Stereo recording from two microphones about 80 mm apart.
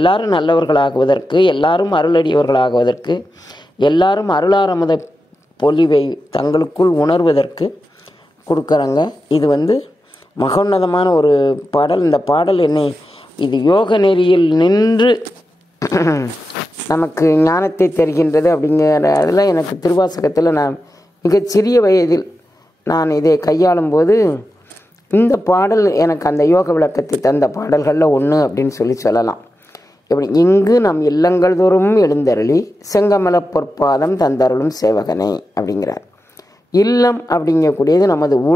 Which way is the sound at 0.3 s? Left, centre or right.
Left.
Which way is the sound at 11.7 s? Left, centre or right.
Left.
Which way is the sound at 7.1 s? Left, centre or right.
Left.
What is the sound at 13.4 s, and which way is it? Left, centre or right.
Speech, left.